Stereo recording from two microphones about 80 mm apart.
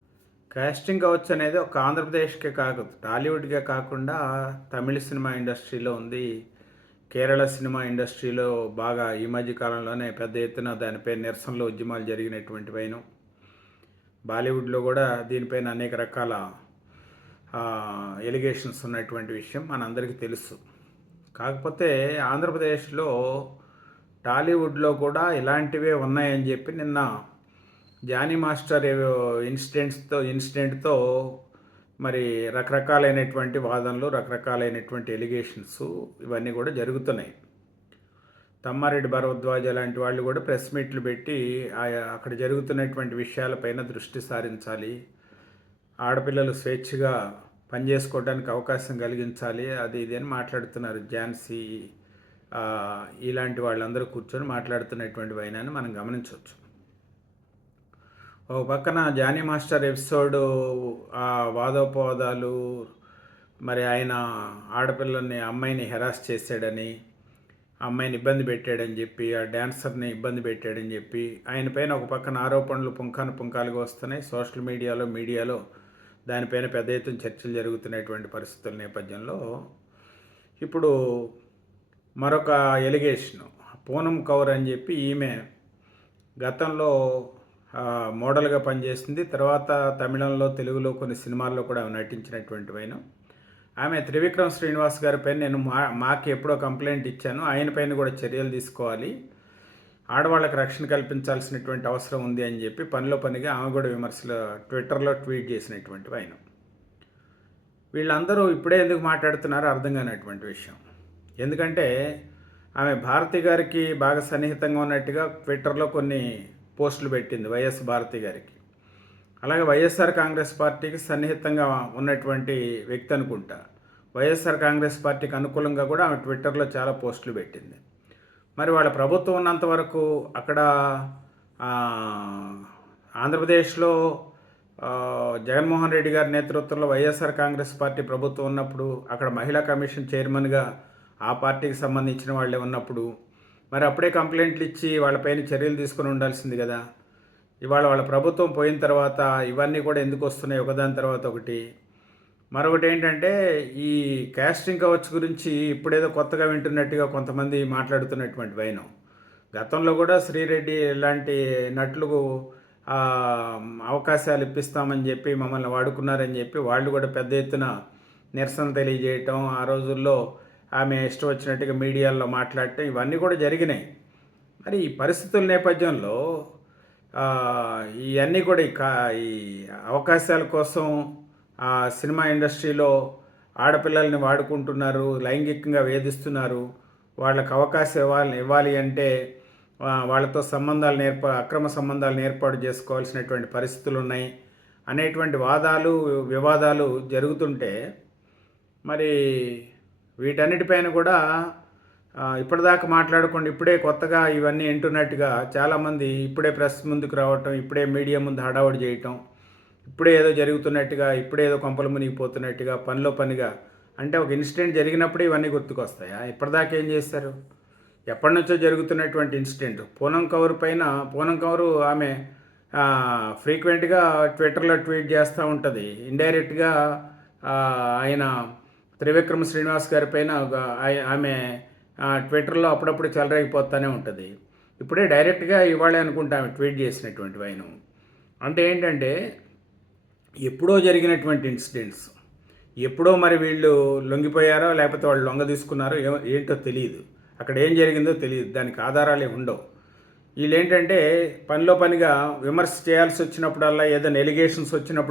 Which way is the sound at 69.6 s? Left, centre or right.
Left.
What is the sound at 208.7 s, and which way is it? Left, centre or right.
A man's voice, left.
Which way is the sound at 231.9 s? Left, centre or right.
Left.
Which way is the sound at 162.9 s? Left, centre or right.
Left.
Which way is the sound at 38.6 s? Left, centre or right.
Left.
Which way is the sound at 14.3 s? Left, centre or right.
Left.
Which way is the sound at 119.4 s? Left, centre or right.
Left.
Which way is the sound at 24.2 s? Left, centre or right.
Left.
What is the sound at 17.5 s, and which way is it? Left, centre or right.
Speech, left.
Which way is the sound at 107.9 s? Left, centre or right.
Left.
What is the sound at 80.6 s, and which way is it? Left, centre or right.
Speech, left.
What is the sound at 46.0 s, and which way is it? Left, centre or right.
A man's voice, left.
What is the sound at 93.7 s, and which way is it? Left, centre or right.
A man's voice, left.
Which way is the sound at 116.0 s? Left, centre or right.
Left.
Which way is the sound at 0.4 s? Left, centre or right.
Left.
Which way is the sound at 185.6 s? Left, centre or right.
Left.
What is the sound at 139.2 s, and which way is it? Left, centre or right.
A man's voice, left.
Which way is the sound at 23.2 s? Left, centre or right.
Left.